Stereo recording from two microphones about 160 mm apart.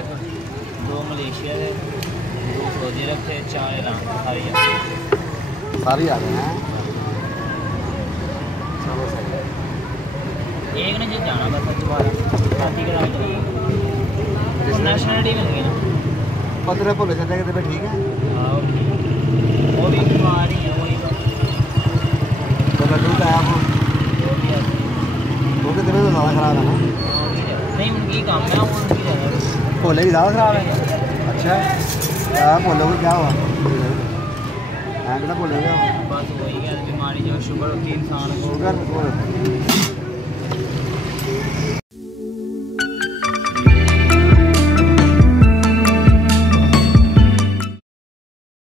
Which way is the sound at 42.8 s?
Centre (ahead or behind).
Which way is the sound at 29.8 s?
20° left (ahead or behind).